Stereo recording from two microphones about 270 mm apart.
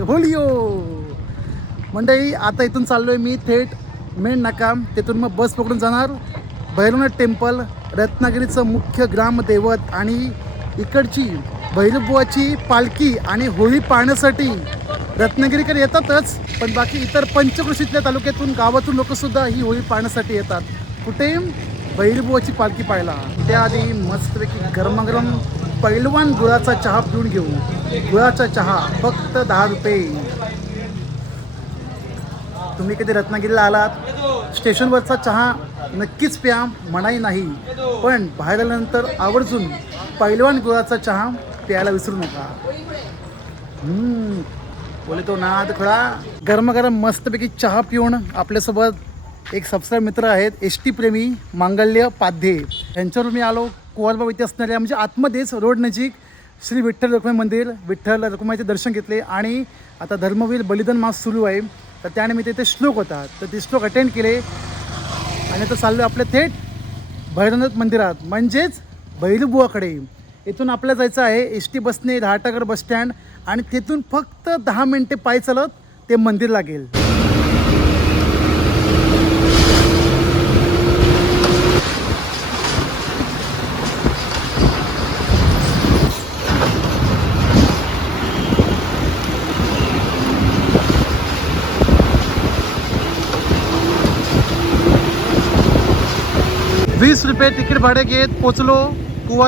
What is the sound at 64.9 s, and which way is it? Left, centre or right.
Vehicle, right.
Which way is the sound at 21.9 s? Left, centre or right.
Centre.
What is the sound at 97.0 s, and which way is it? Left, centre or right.
Speech, centre.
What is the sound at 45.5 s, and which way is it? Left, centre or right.
Speech, centre.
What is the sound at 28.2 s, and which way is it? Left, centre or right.
Speech, centre.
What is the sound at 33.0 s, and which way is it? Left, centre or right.
Speech, centre.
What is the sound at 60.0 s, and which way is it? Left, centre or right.
Speech, centre.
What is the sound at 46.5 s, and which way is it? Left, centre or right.
Speech, centre.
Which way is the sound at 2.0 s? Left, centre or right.
Centre.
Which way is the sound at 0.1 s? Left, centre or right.
Centre.